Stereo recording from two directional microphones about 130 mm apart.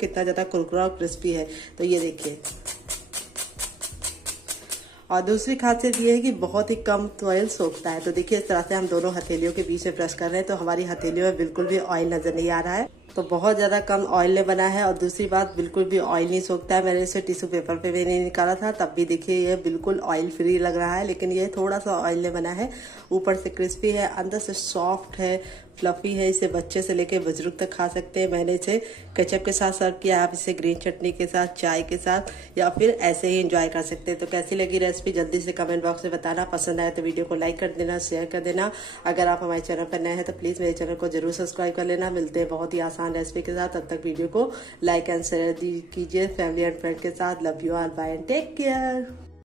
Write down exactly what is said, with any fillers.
कितना ज़्यादा कुरकुरा और क्रिस्पी है। तो ये देखिए। और दूसरी खासियत ये है कि बहुत ही कम ऑयल सोखता है। तो देखिए इस तरह से हम दोनों हथेलियों के बीच में ब्रश कर रहे हैं तो हमारी हथेलियों में बिल्कुल भी ऑयल नजर नहीं आ रहा है। तो बहुत ज्यादा कम ऑयल में बना है। और दूसरी बात, बिल्कुल भी ऑयल नहीं सोखता है। मैंने इसे टिश्यू पेपर पे भी नहीं निकाला था, तब भी देखिए ये बिल्कुल ऑयल फ्री लग रहा है। लेकिन ये थोड़ा सा ऑयल में बना है। ऊपर से क्रिस्पी है, अंदर से सॉफ्ट है, फ्लफी है। इसे बच्चे से लेके बुजुर्ग तक खा सकते हैं। मैंने इसे केचप के साथ सर्व किया। आप इसे ग्रीन चटनी के साथ, चाय के साथ या फिर ऐसे ही एंजॉय कर सकते हैं। तो कैसी लगी रेसिपी जल्दी से कमेंट बॉक्स में बताना। पसंद आए तो वीडियो को लाइक कर देना, शेयर कर देना। अगर आप हमारे चैनल पर नए हैं तो प्लीज मेरे चैनल को जरूर सब्सक्राइब कर लेना। मिलते हैं बहुत ही आसान रेसिपी के साथ। तब तक वीडियो को लाइक एंड शेयर कीजिए फैमिली एंड फ्रेंड के साथ। Love you all, bye and take care.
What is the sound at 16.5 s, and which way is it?
A woman's voice, 30° right (ahead or behind).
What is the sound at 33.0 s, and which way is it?
A woman's voice, 65° right (ahead or behind).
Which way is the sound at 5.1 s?
25° right (ahead or behind).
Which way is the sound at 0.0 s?
55° right (ahead or behind).